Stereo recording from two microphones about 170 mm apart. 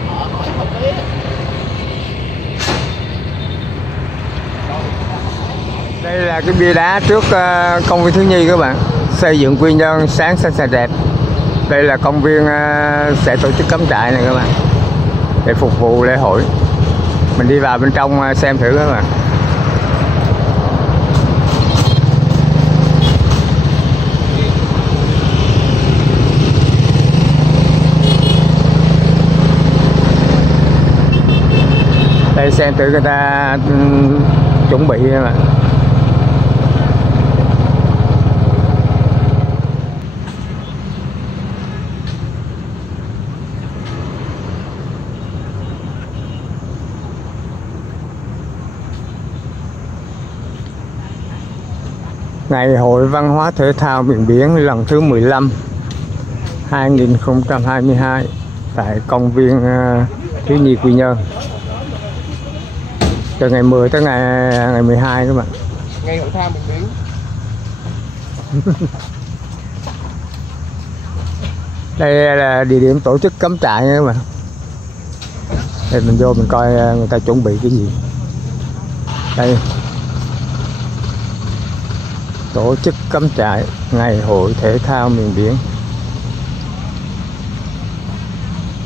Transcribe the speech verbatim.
Đây là cái bia đá trước uh, công viên thiếu nhi các bạn, xây dựng quy nhơn sáng xanh sạch đẹp. Đây là công viên uh, sẽ tổ chức cắm trại này các bạn, để phục vụ lễ hội. Mình đi vào bên trong uh, xem thử các bạn. Đây xem thử người ta um, chuẩn bị các bạn. Ngày hội văn hóa thể thao miền biển lần thứ mười lăm hai nghìn không trăm hai mươi hai tại công viên uh, thiếu nhi Quy Nhơn, từ ngày mười tới ngày ngày mười hai các bạn. Ngày hội thao miền biển. Đây là địa điểm tổ chức cắm trại nha các bạn. Đây mình vô mình coi người ta chuẩn bị cái gì. Đây, tổ chức cắm trại ngày hội thể thao miền biển.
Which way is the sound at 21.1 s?
Centre (ahead or behind).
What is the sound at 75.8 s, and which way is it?
Speech, 20° right (ahead or behind).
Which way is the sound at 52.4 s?
15° right (ahead or behind).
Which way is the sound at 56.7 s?
10° right (ahead or behind).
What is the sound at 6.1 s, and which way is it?
Speech, centre (ahead or behind).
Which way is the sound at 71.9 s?
5° right (ahead or behind).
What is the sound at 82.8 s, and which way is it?
Speech, 15° right (ahead or behind).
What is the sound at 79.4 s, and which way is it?
Speech, 5° right (ahead or behind).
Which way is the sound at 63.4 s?
15° right (ahead or behind).